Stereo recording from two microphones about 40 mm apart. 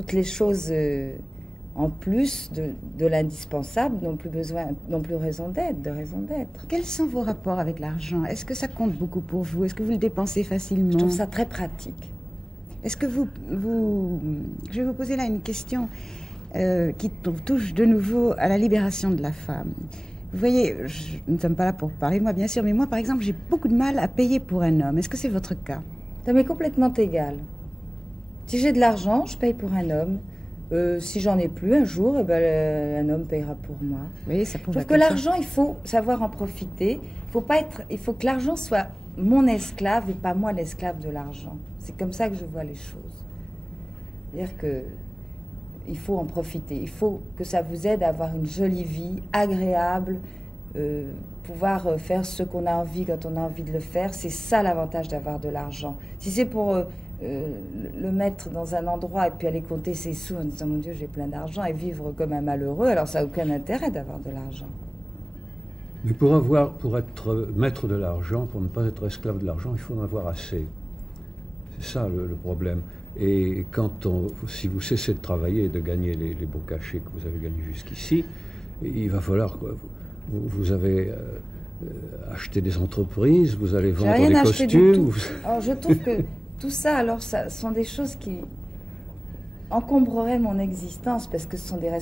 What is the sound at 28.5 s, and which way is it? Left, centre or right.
A man's voice, left.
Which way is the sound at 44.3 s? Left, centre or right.
Centre.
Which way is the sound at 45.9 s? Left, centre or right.
Centre.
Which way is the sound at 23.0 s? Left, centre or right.
Centre.